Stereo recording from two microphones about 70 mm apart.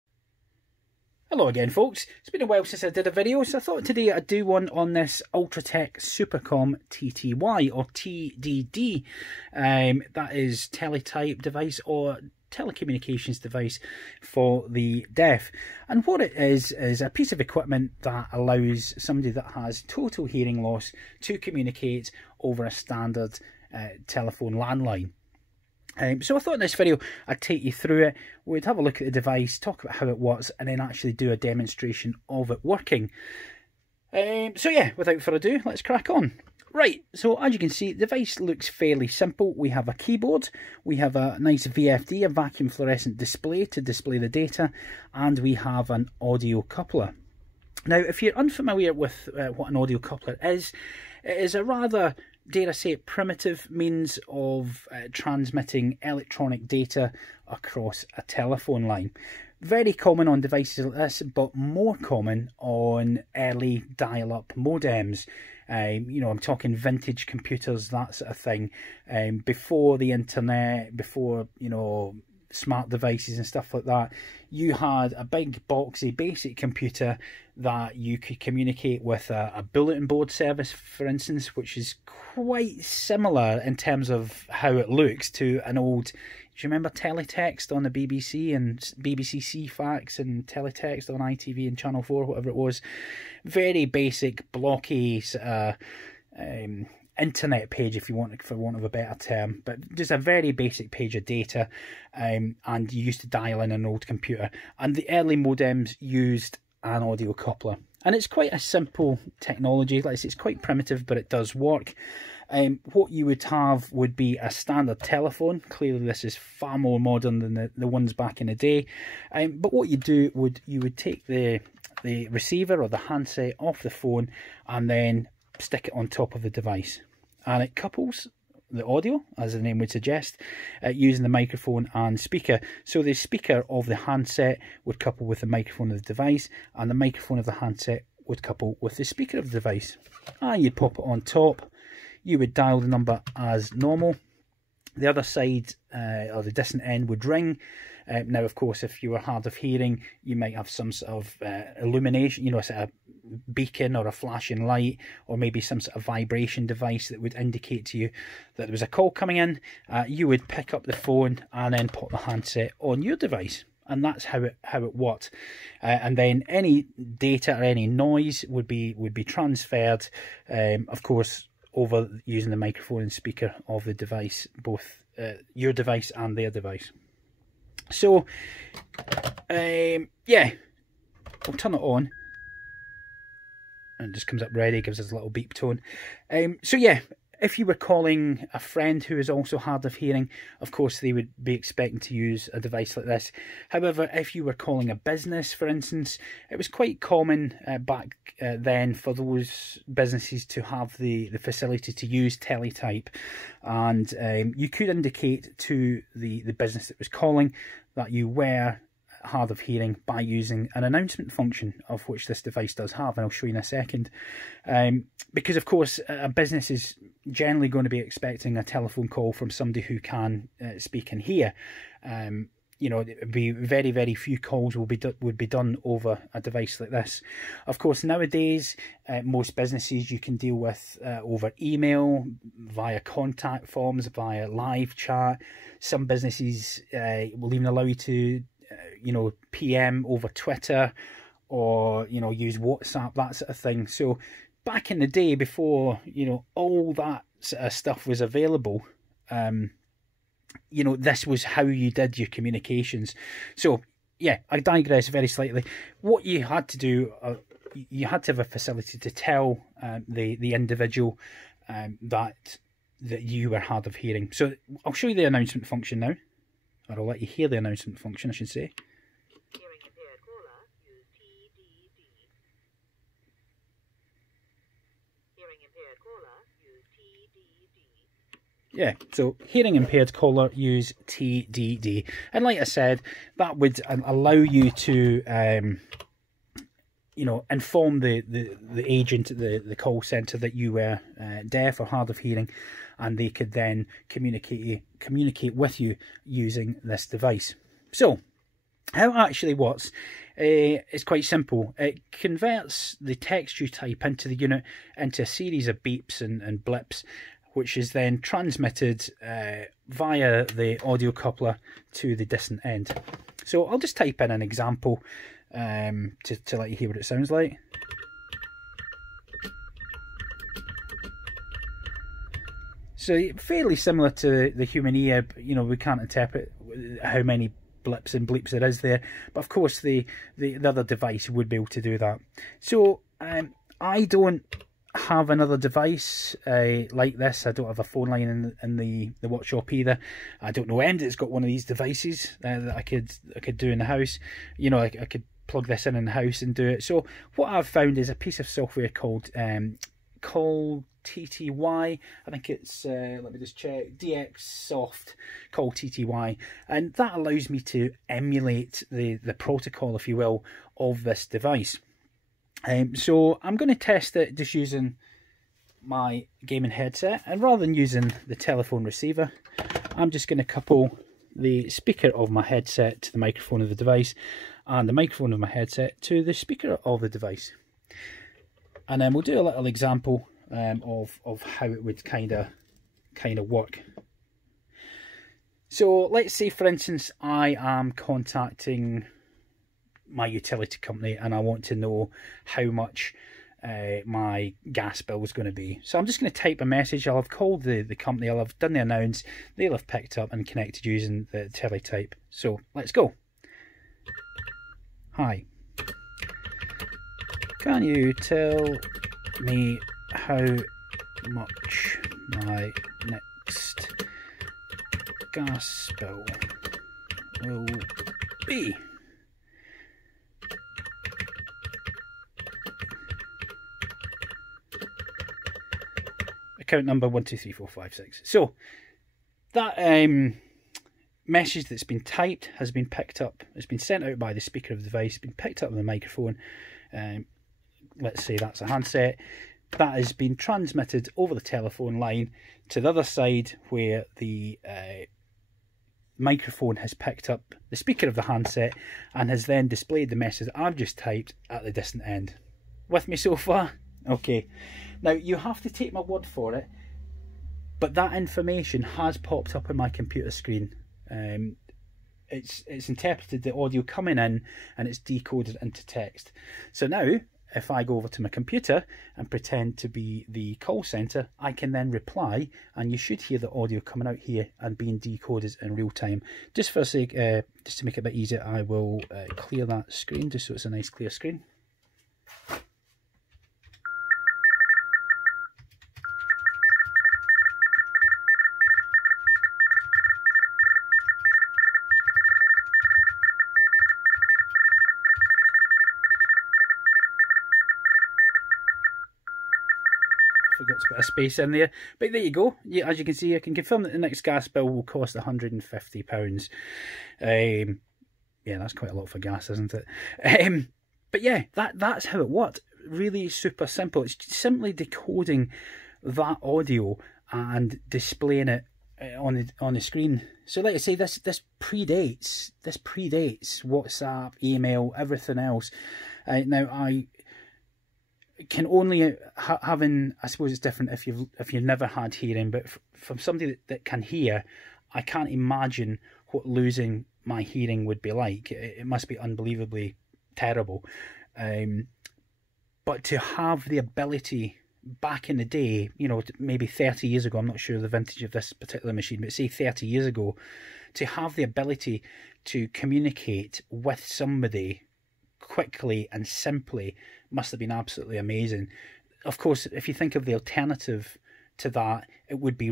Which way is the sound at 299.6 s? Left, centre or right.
Right.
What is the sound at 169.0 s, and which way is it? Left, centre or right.
Speech, right.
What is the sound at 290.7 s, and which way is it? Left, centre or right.
Speech, left.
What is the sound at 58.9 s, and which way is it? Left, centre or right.
Speech, left.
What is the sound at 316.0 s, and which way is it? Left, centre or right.
Speech, right.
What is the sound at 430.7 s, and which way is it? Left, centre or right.
Clicking, centre.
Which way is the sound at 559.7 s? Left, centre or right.
Centre.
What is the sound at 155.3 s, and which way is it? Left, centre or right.
A man's voice, right.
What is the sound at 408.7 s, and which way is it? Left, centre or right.
Typing, centre.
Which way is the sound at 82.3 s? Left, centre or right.
Left.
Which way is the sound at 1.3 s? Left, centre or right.
Right.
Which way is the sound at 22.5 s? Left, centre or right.
Left.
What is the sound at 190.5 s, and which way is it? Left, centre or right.
Speech, centre.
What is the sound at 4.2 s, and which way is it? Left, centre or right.
Speech, centre.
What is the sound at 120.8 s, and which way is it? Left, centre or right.
Speech, right.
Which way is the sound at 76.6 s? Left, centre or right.
Centre.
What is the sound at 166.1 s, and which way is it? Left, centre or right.
Speech, right.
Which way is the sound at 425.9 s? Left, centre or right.
Centre.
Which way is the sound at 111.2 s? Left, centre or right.
Centre.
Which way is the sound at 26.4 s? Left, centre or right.
Centre.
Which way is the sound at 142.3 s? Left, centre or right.
Right.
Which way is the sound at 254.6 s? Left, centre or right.
Right.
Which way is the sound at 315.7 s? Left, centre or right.
Right.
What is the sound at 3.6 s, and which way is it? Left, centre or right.
Speech, right.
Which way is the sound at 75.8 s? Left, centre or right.
Left.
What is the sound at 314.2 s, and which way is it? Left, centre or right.
Speech, left.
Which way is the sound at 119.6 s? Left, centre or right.
Right.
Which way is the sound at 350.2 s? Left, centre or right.
Right.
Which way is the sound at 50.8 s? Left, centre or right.
Centre.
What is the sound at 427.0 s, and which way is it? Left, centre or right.
Speech, centre.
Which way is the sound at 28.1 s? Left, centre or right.
Left.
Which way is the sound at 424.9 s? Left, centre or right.
Right.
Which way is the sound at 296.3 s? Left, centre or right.
Left.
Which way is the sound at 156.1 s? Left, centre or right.
Centre.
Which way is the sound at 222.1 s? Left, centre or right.
Centre.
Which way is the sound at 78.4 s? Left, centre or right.
Centre.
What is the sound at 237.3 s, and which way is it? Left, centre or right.
Speech, right.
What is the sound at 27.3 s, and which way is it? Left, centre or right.
Speech, left.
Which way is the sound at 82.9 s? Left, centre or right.
Centre.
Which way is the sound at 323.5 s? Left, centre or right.
Left.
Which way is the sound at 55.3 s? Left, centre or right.
Centre.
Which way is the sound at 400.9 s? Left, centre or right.
Centre.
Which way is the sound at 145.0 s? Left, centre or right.
Right.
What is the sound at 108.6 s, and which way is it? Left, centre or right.
Speech, right.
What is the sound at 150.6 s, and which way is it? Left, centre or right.
Speech, centre.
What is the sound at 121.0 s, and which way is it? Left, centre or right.
Speech, right.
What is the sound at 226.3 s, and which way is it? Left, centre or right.
Speech, left.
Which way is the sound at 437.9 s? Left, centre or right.
Right.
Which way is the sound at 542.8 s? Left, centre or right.
Right.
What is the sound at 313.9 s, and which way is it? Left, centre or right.
Speech, centre.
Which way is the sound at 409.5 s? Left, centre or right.
Right.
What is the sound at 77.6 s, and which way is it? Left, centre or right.
Speech, right.